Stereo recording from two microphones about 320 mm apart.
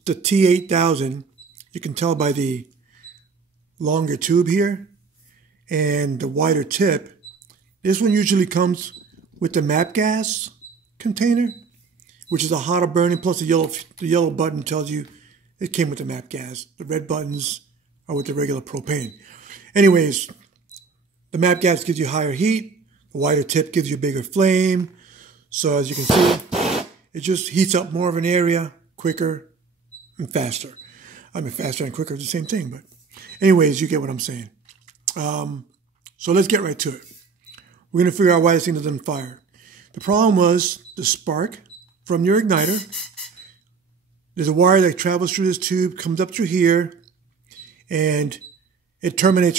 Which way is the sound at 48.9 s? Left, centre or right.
Right.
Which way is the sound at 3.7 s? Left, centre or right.
Right.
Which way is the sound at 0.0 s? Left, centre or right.
Centre.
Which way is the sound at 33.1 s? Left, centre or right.
Right.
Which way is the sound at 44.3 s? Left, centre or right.
Right.